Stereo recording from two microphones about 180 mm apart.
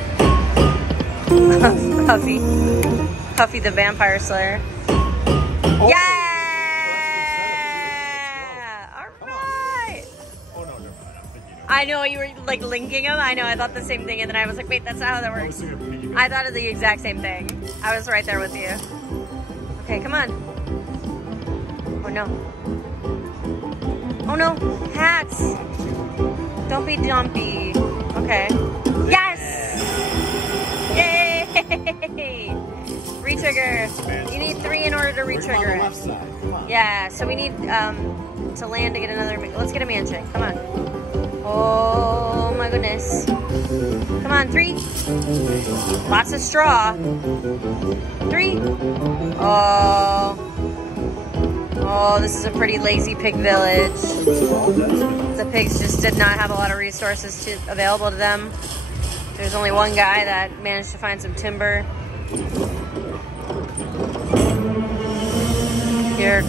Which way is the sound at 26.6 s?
15° right (ahead or behind).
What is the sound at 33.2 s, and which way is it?
Music, 10° right (ahead or behind).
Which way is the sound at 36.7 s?
15° right (ahead or behind).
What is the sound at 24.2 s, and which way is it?
Music, 10° right (ahead or behind).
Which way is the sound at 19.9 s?
15° right (ahead or behind).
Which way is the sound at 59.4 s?
15° right (ahead or behind).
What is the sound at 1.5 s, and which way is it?
Music, 15° right (ahead or behind).